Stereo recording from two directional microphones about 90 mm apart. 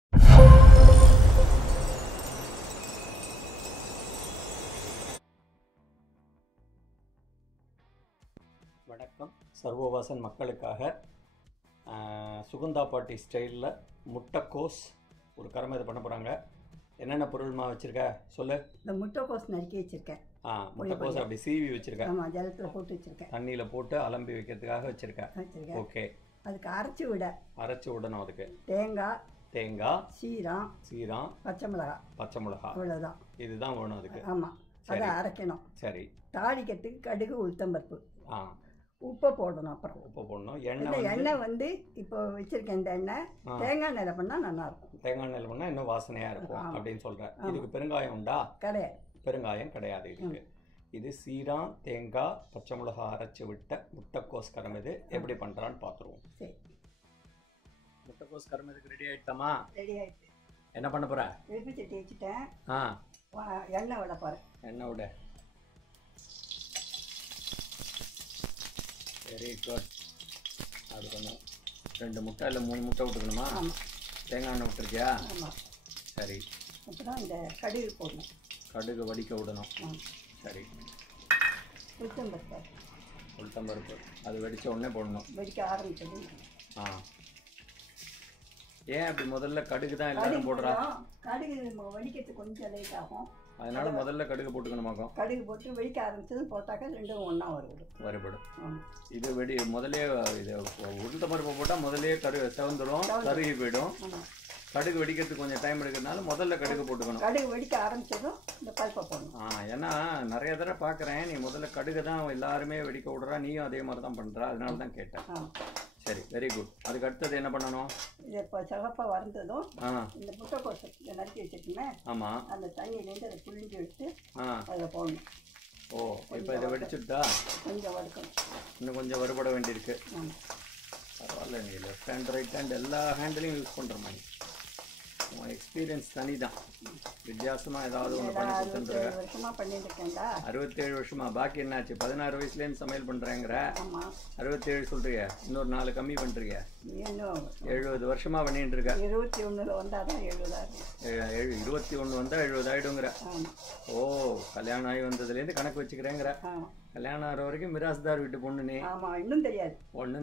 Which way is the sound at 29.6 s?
20° left (ahead or behind).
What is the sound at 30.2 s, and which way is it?
A woman's voice, 35° left (ahead or behind).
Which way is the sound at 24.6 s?
20° left (ahead or behind).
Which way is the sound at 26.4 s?
35° left (ahead or behind).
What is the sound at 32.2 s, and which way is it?
A woman's voice, 20° left (ahead or behind).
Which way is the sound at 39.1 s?
20° left (ahead or behind).